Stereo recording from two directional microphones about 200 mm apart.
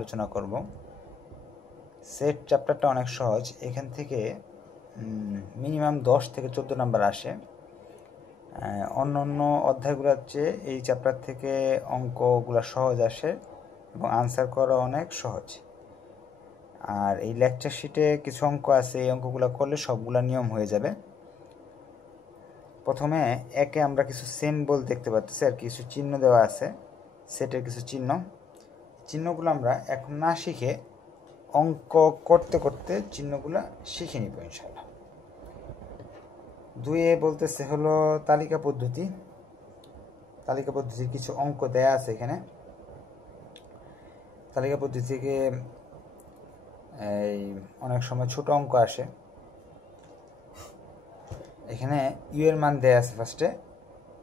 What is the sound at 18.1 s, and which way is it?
Speech, 10° left (ahead or behind).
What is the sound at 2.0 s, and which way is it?
Speech, centre (ahead or behind).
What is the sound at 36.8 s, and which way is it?
Speech, 5° right (ahead or behind).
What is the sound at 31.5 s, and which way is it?
Speech, 15° left (ahead or behind).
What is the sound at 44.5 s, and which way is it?
Speech, 5° right (ahead or behind).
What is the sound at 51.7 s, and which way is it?
Speech, 5° right (ahead or behind).